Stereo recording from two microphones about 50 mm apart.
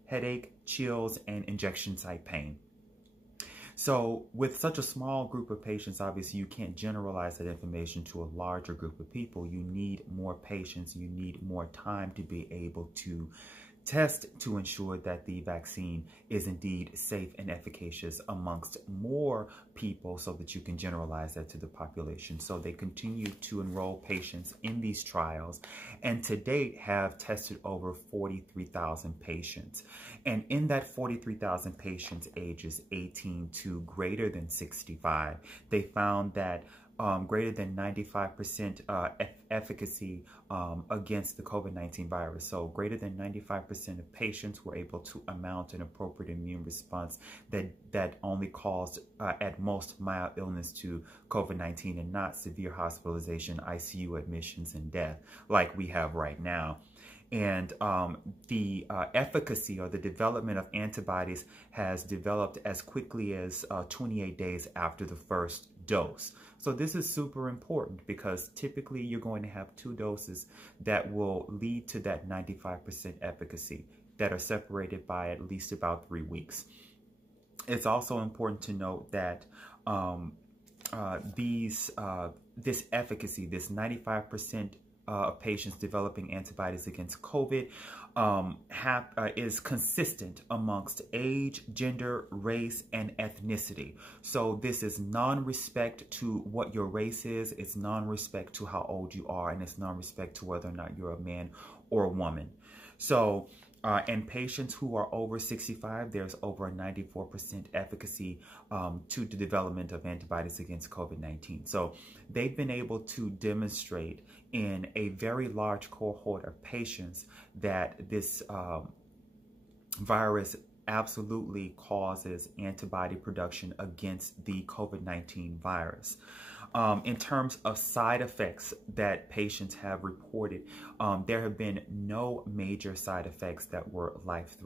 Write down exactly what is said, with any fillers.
headache, chills, and injection site pain. So with such a small group of patients, obviously you can't generalize that information to a larger group of people. You need more patients. You need more time to be able to test to ensure that the vaccine is indeed safe and efficacious amongst more people so that you can generalize that to the population. So they continue to enroll patients in these trials and to date have tested over forty-three thousand patients. And in that forty-three thousand patients ages eighteen to greater than sixty-five, they found that Um, greater than ninety-five percent uh, efficacy um, against the COVID nineteen virus. So greater than ninety-five percent of patients were able to mount an appropriate immune response that, that only caused uh, at most mild illness to COVID nineteen and not severe hospitalization, I C U admissions, and death like we have right now. And um, the uh, efficacy or the development of antibodies has developed as quickly as uh, twenty-eight days after the first dose. So this is super important because typically you're going to have two doses that will lead to that ninety-five percent efficacy that are separated by at least about three weeks. It's also important to note that um, uh, these uh, this efficacy, this ninety-five percent Uh, of patients developing antibodies against COVID um, have, uh, is consistent amongst age, gender, race, and ethnicity. So this is non-respect to what your race is, it's non-respect to how old you are, and it's non-respect to whether or not you're a man or a woman. So Uh, in patients who are over sixty-five, there's over a ninety-four percent efficacy um, to the development of antibodies against COVID nineteen. So they've been able to demonstrate in a very large cohort of patients that this um, virus absolutely causes antibody production against the COVID nineteen virus. Um, in terms of side effects that patients have reported, um, there have been no major side effects that were life-threatening.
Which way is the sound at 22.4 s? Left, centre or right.
Right.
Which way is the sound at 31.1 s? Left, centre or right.
Right.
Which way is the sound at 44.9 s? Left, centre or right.
Right.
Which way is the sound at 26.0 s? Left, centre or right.
Right.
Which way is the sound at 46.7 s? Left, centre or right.
Right.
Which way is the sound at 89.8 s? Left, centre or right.
Right.